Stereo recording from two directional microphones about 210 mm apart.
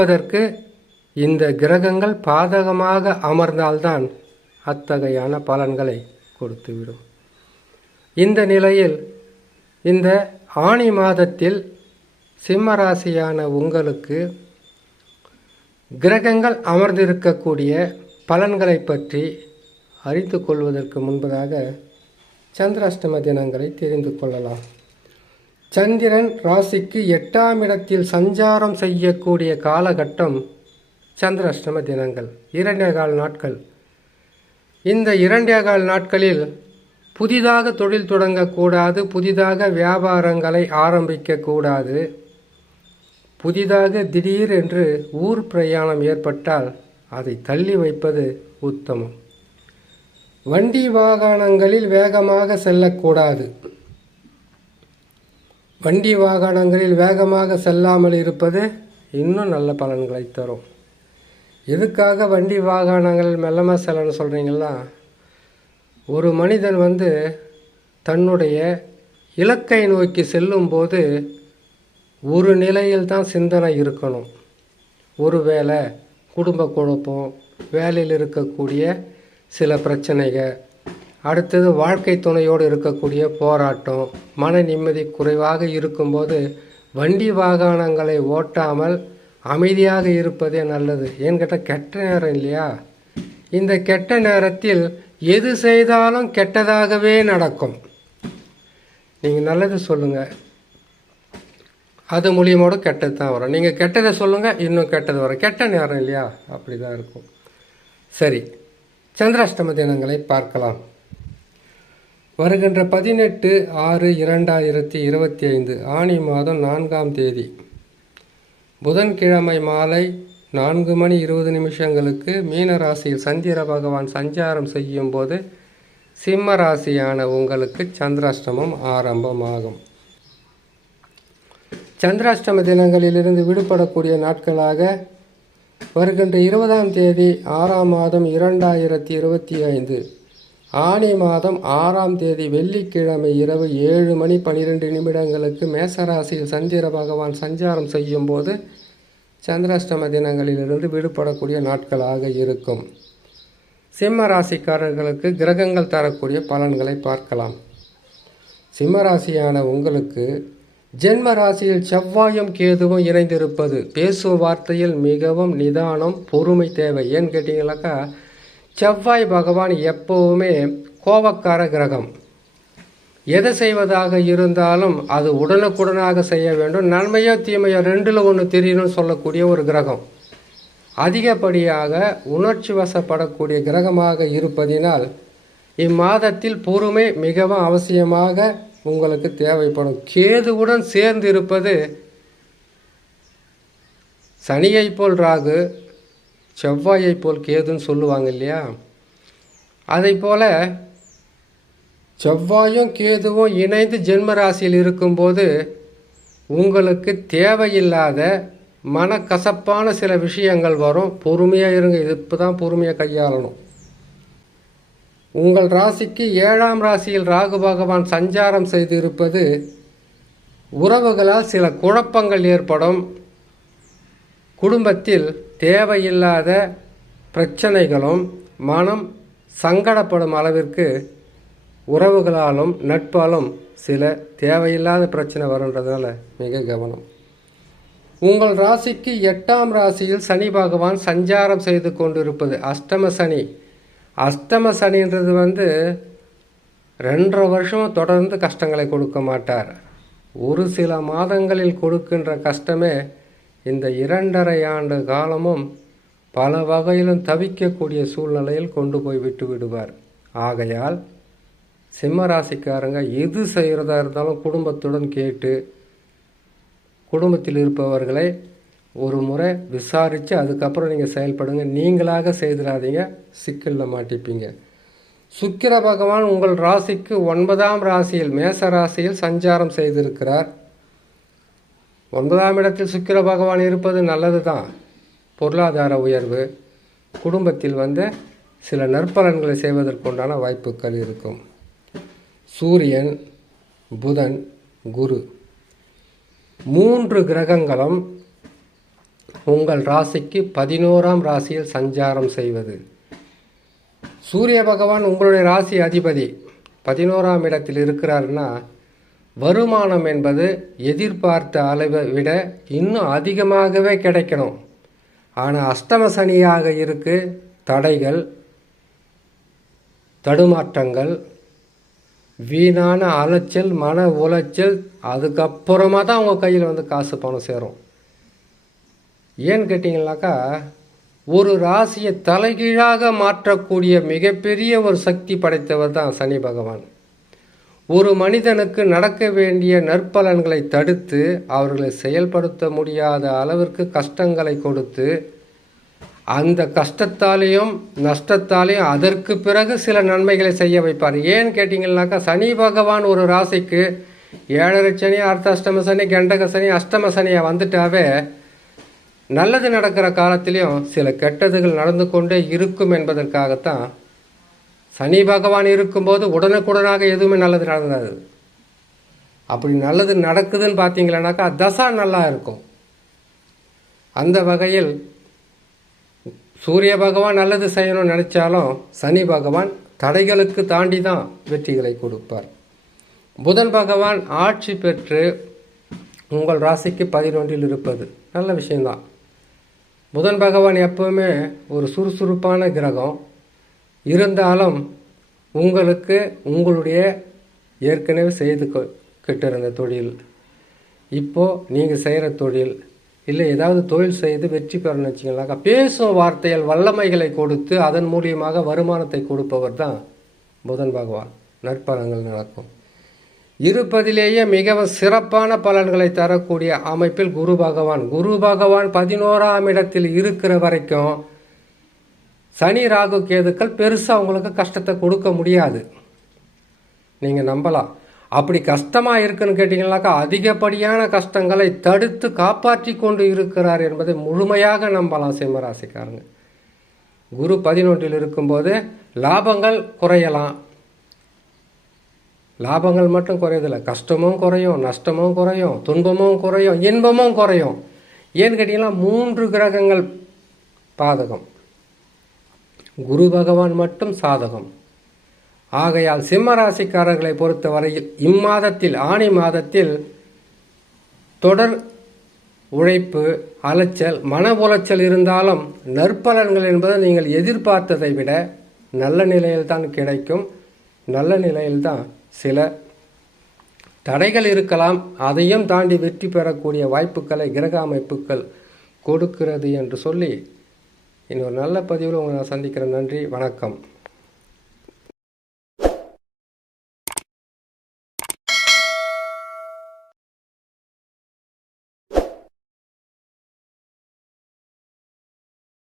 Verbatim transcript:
அதற்கு இந்த கிரகங்கள் பாதகமாக அமர்ந்தால்தான் அத்தகையான பலன்களை கொடுத்துவிடும். இந்த நிலையில் இந்த ஆனி மாதத்தில் சிம்மராசியான உங்களுக்கு கிரகங்கள் அமர்ந்திருக்கக்கூடிய பலன்களை பற்றி அறிந்து கொள்வதற்கு முன்பதாக சந்திராஷ்டம தினங்களை தெரிந்து கொள்ளலாம். சந்திரன் ராசிக்கு எட்டாம் இடத்தில் சஞ்சாரம் செய்யக்கூடிய காலகட்டம் சந்திராஷ்டம தினங்கள், இரண்டே கால் நாட்கள். இந்த இரண்டே கால் நாட்களில் புதிதாக தொழில் தொடங்கக்கூடாது, புதிதாக வியாபாரங்களை ஆரம்பிக்கக்கூடாது. புதிதாக திடீர் என்று ஊர் பிரயாணம் ஏற்பட்டால் அதை தள்ளி வைப்பது உத்தமம். வண்டி வாகனங்களில் வேகமாக செல்லக்கூடாது. வண்டி வாகனங்களில் வேகமாக செல்லாமல் இருப்பது இன்னும் நல்ல பலன்களை தரும். எதுக்காக வண்டி வாகனங்கள் மெல்லமாக செல்லணும்னு சொல்கிறீங்களா? ஒரு மனிதன் வந்து தன்னுடைய இலக்கை நோக்கி செல்லும்போது ஒரு நிலையில் தான் சிந்தனை இருக்கணும். ஒருவேளை குடும்ப குழப்பம், வேலையில் இருக்கக்கூடிய சில பிரச்சனைகள், அடுத்தது வாழ்க்கை துணையோடு இருக்கக்கூடிய போராட்டம், மன நிம்மதி குறைவாக இருக்கும்போது வண்டி வாகனங்களை ஓட்டாமல் அமைதியாக இருப்பதே நல்லது. ஏன்னு கேட்டால் கெட்ட நேரம் இல்லையா? இந்த கெட்ட நேரத்தில் எது செய்தாலும் கெட்டதாகவே நடக்கும். நீங்கள் நல்லது சொல்லுங்கள், அது மூலியமோட கெட்டது தான் வரும். நீங்கள் கெட்டதை சொல்லுங்கள், இன்னும் கெட்டது வரும். கெட்ட நேரம் இல்லையா? அப்படி தான் இருக்கும். சரி, சந்திராஷ்டம தினங்களை பார்க்கலாம். வருகின்ற பதினெட்டு ஆறு இரண்டாயிரத்தி இருபத்தி ஐந்து ஆனி மாதம் நான்காம் தேதி புதன்கிழமை மாலை நான்கு மணி இருபது நிமிஷங்களுக்கு மீன ராசியில் சந்திர பகவான் சஞ்சாரம் செய்யும் போது சிம்ம ராசியான உங்களுக்கு சந்திராஷ்டமம் ஆரம்பமாகும். சந்திராஷ்டம தினங்களிலிருந்து விடுபடக்கூடிய நாட்களாக வருகின்ற இருபதாம் தேதி ஆறாம் மாதம் இரண்டாயிரத்தி இருபத்தி ஐந்து ஆனி மாதம் ஆறாம் தேதி வெள்ளிக்கிழமை இரவு ஏழு மணி பனிரெண்டு நிமிடங்களுக்கு மேசராசியில் சந்திர பகவான் சஞ்சாரம் செய்யும் போது சந்திராஷ்டம தினங்களிலிருந்து விடுபடக்கூடிய நாட்களாக இருக்கும். சிம்ம ராசிக்காரர்களுக்கு கிரகங்கள் தரக்கூடிய பலன்களை பார்க்கலாம். சிம்ம ராசியான உங்களுக்கு ஜென்ம ராசியில் செவ்வாயும் கேதுவும் இணைந்திருப்பது, பேசும் வார்த்தையில் மிகவும் நிதானம், பொறுமை தேவை. ஏன்னு கேட்டிங்களாக்கா, செவ்வாய் பகவான் எப்போவுமே கோபக்கார கிரகம். எதை செய்வதாக இருந்தாலும் அது உடனுக்குடனாக செய்ய வேண்டும். நன்மையோ தீமையோ ரெண்டில் ஒன்று தெரியணும்னு சொல்லக்கூடிய ஒரு கிரகம். அதிகப்படியாக உணர்ச்சி வசப்படக்கூடிய கிரகமாக இருப்பதினால் இம்மாதத்தில் பொறுமை மிகவும் அவசியமாக உங்களுக்கு தேவைப்படும். கேதுவுடன் சேர்ந்து இருப்பது சனியை போல் ராகு, செவ்வாயை போல் கேதுன்னு சொல்லுவாங்க இல்லையா? அதை போல செவ்வாயும் கேதுவும் இணைந்து ஜென்ம ராசியில் இருக்கும்போது உங்களுக்கு தேவையில்லாத மனக்கசப்பான சில விஷயங்கள் வரும். பொறுமையாக இருங்க, இது இப்போ தான் பொறுமையாக கையாளணும். உங்கள் ராசிக்கு ஏழாம் ராசியில் ராகு பகவான் சஞ்சாரம் செய்து இருப்பது உறவுகளால் சில குழப்பங்கள் ஏற்படும். குடும்பத்தில் தேவையில்லாத பிரச்சனைகளும் மனம் சங்கடப்படும் அளவிற்கு உறவுகளாலும் நட்பாலும் சில தேவையில்லாத பிரச்சனை வருன்றதுனால மிக கவனம். உங்கள் ராசிக்கு எட்டாம் ராசியில் சனி பகவான் சஞ்சாரம் செய்து கொண்டிருப்பது அஷ்டம சனி. அஷ்டம சனின்றது வந்து ரெண்டரை வருஷம் தொடர்ந்து கஷ்டங்களை கொடுக்க மாட்டார். ஒரு சில மாதங்களில் கொடுக்கின்ற கஷ்டமே இந்த இரண்டரை ஆண்டு காலமும் பல வகையிலும் தவிக்கக்கூடிய சூழ்நிலையில் கொண்டு போய் விட்டு விடுவார். ஆகையால் சிம்ம ராசிக்காரங்க எது செய்கிறதா இருந்தாலும் குடும்பத்துடன் கேட்டு குடும்பத்தில் இருப்பவர்களை ஒரு முறை விசாரித்து அதுக்கப்புறம் நீங்கள் செயல்படுங்க. நீங்களாக செய்திடாதீங்க, சிக்கலில் மாட்டிப்பீங்க. சுக்கிர பகவான் உங்கள் ராசிக்கு ஒன்பதாம் ராசியில் மேச ராசியில் சஞ்சாரம் செய்திருக்கிறார். ஒன்பதாம் இடத்தில் சுக்கிர பகவான் இருப்பது நல்லது தான். பொருளாதார உயர்வு, குடும்பத்தில் வந்து சில நற்பலன்களை செய்வதற்குண்டான வாய்ப்புகள் இருக்கும். சூரியன், புதன், குரு மூன்று கிரகங்களும் உங்கள் ராசிக்கு பதினோராம் ராசியில் சஞ்சாரம் செய்வது. சூரிய பகவான் உங்களுடைய ராசி அதிபதி பதினோராம் இடத்தில் இருக்கிறார்னா வருமானம் என்பது எதிர்பார்த்த அளவை விட இன்னும் அதிகமாகவே கிடைக்கணும். ஆனால் அஷ்டம சனியாக இருக்கு, தடைகள், தடுமாற்றங்கள், வீணான அலைச்சல், மன உளைச்சல், அதுக்கப்புறமா தான் உங்கள் கையில் வந்து காசு பணம் சேரும். ஏன்னு கேட்டிங்கனாக்கா ஒரு ராசியை தலைகீழாக மாற்றக்கூடிய மிகப்பெரிய ஒரு சக்தி படைத்தவர் தான் சனி பகவான். ஒரு மனிதனுக்கு நடக்க வேண்டிய நற்பலன்களை தடுத்து அவர்களை செயல்படுத்த முடியாத அளவிற்கு கஷ்டங்களை கொடுத்து அந்த கஷ்டத்தாலேயும் நஷ்டத்தாலேயும் அதற்கு பிறகு சில நன்மைகளை செய்ய வைப்பார். ஏன்னு கேட்டிங்கன்னாக்கா சனி பகவான் ஒரு ராசிக்கு ஏழரை சனி, அர்த்தாஷ்டம சனி, கண்டக சனி, அஷ்டம சனியை வந்துட்டாவே நல்லது நடக்கிற காலத்திலையும் சில கெட்டதுகள் நடந்து கொண்டே இருக்கும் என்பதற்காகத்தான் சனி பகவான் இருக்கும்போது உடனுக்குடனாக எதுவுமே நல்லது நடந்தாது. அப்படி நல்லது நடக்குதுன்னு பார்த்தீங்கன்னாக்கா தசா நல்லா இருக்கும். அந்த வகையில் சூரிய பகவான் நல்லது செய்யணும்னு நினைச்சாலும் சனி பகவான் தடைகளுக்கு தாண்டி தான் வெற்றிகளை கொடுப்பார். புதன் பகவான் ஆட்சி பெற்று உங்கள் ராசிக்கு பதினொன்றில் இருப்பது நல்ல விஷயம்தான். புதன் பகவான் எப்பவுமே ஒரு சுறுசுறுப்பான கிரகம். இருந்தாலும் உங்களுக்கு உங்களுடைய ஏற்கனவே செய்து கிட்ட இருந்த தொழில், இப்போது நீங்கள் செய்கிற தொழில், இல்லை ஏதாவது தொழில் செய்து வெற்றி பெறணும்னு வச்சிங்கனாக்கா பேசும் வார்த்தைகள் வல்லமைகளை கொடுத்து அதன் மூலியமாக வருமானத்தை கொடுப்பவர் தான் புதன் பகவான். நற்பலன்கள் நடக்கும். இருப்பதிலேயே மிகவும் சிறப்பான பலன்களை தரக்கூடிய அமைப்பில் குரு பகவான் குரு பகவான் பதினோராம் இடத்தில் இருக்கிற வரைக்கும் சனி ராகு கேதுக்கள் பெருசாக உங்களுக்கு கஷ்டத்தை கொடுக்க முடியாது. நீங்கள் நம்பலாம். அப்படி கஷ்டமாக இருக்குன்னு கேட்டிங்கனாக்கா அதிகப்படியான கஷ்டங்களை தடுத்து காப்பாற்றி கொண்டு இருக்கிறார் என்பதை முழுமையாக நம்பலாம். சிம்மராசிக்காரங்க குரு பதினொன்றில் இருக்கும்போது லாபங்கள் குறையலாம். லாபங்கள் மட்டும் குறையதில்லை, கஷ்டமும் குறையும், நஷ்டமும் குறையும், துன்பமும் குறையும், இன்பமும் குறையும். ஏன்னு கேட்டிங்கன்னா மூன்று கிரகங்கள் பாதகம், குரு பகவான் மட்டும் சாதகம். ஆகையால் சிம்ம ராசிக்காரர்களை பொறுத்த வரையில் இம்மாதத்தில் ஆணி மாதத்தில் தொடர் உழைப்பு, அலைச்சல், மன உளைச்சல் இருந்தாலும் நற்பலன்கள் என்பது நீங்கள் எதிர்பார்த்ததை விட நல்ல நிலையில்தான் கிடைக்கும். நல்ல நிலையில்தான் சில தடைகள் இருக்கலாம், அதையும் தாண்டி வெற்றி பெறக்கூடிய வாய்ப்புகளை கிரக அமைப்புகள் கொடுக்கிறது என்று சொல்லி இன்னொரு நல்ல பதிவில் உங்களை நான் சந்திக்கிறேன். நன்றி, வணக்கம்.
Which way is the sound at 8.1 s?
5° right (ahead or behind).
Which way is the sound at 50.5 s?
20° right (ahead or behind).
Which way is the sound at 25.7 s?
20° right (ahead or behind).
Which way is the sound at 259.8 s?
10° right (ahead or behind).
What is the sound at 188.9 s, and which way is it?
Speech, 25° right (ahead or behind).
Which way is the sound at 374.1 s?
15° right (ahead or behind).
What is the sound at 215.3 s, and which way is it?
Speech, 20° right (ahead or behind).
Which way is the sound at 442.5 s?
10° right (ahead or behind).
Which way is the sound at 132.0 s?
10° right (ahead or behind).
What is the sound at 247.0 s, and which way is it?
Speech, 5° right (ahead or behind).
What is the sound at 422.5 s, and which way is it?
A man's voice, 10° right (ahead or behind).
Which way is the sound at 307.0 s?
5° right (ahead or behind).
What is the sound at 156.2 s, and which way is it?
Speech, 15° right (ahead or behind).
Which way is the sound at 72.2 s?
5° right (ahead or behind).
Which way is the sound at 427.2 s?
10° right (ahead or behind).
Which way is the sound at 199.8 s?
5° right (ahead or behind).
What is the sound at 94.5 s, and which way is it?
Speech, 5° right (ahead or behind).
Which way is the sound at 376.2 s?
5° right (ahead or behind).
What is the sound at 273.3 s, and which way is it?
A man's voice, 20° right (ahead or behind).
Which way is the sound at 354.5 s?
5° right (ahead or behind).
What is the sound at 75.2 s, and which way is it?
A man's voice, 5° right (ahead or behind).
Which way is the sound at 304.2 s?
20° right (ahead or behind).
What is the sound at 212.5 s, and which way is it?
Speech, centre (ahead or behind).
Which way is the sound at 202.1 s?
20° right (ahead or behind).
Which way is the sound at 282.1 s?
15° right (ahead or behind).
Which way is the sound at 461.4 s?
10° right (ahead or behind).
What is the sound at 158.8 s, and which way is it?
Speech, 20° right (ahead or behind).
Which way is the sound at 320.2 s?
5° right (ahead or behind).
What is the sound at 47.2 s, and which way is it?
Speech, 10° right (ahead or behind).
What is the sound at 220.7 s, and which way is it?
A man's voice, 20° right (ahead or behind).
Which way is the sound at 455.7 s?
10° right (ahead or behind).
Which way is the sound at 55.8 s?
25° right (ahead or behind).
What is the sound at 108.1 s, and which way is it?
Speech, 10° right (ahead or behind).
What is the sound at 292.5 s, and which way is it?
Speech, 25° right (ahead or behind).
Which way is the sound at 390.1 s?
10° right (ahead or behind).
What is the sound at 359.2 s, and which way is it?
Speech, 5° right (ahead or behind).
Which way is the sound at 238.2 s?
25° right (ahead or behind).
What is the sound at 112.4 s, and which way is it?
A man's voice, 30° right (ahead or behind).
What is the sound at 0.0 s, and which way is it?
A man's voice, 5° right (ahead or behind).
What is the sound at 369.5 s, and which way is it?
Speech, 20° right (ahead or behind).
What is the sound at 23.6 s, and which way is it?
Speech, 25° right (ahead or behind).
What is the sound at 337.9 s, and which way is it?
Speech, 5° right (ahead or behind).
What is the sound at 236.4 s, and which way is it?
Speech, 20° right (ahead or behind).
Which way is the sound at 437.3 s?
10° right (ahead or behind).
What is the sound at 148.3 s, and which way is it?
Speech, 15° right (ahead or behind).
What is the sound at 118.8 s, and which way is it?
Speech, 30° right (ahead or behind).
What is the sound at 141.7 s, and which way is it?
Speech, 20° right (ahead or behind).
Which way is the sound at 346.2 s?
5° right (ahead or behind).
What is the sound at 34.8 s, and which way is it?
A man's voice, centre (ahead or behind).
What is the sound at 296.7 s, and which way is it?
Speech, 15° right (ahead or behind).